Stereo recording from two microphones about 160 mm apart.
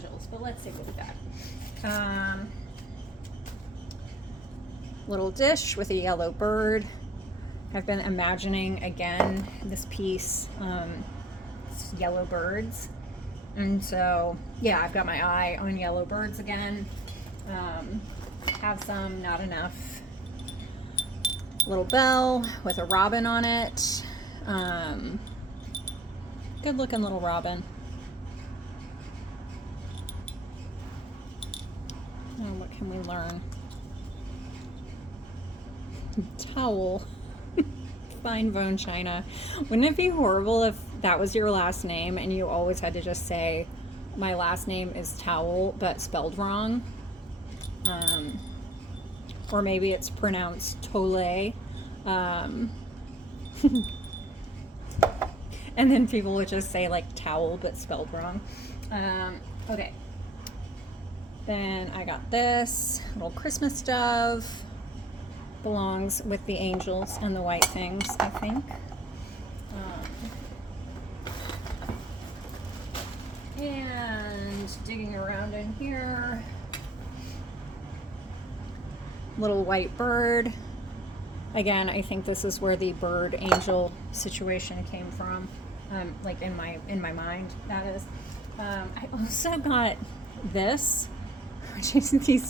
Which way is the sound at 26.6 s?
35° left (ahead or behind).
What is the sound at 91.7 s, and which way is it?
A woman's voice, 20° left (ahead or behind).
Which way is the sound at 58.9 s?
70° left (ahead or behind).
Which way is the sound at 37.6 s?
45° left (ahead or behind).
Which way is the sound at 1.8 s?
65° left (ahead or behind).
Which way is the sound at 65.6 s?
40° left (ahead or behind).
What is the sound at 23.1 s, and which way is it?
Speech, 20° left (ahead or behind).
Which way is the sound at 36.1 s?
35° left (ahead or behind).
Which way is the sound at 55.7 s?
45° left (ahead or behind).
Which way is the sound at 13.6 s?
65° left (ahead or behind).